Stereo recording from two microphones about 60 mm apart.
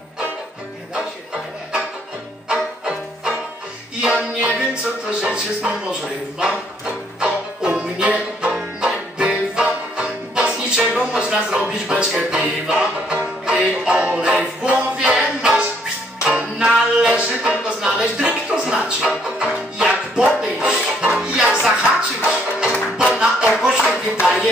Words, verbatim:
Ja nie wiem, co to rzecz jest niemożliwa. To u mnie nie bywa, bo z niczego można zrobić beczkę piwa. Ty olej w głowie masz, należy tylko znaleźć dryk, to znaczy jak podejść, jak zahaczyć, bo na oko się wydaje.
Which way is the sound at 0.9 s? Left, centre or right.
Centre.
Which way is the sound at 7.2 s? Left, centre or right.
Centre.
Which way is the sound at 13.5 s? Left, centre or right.
Centre.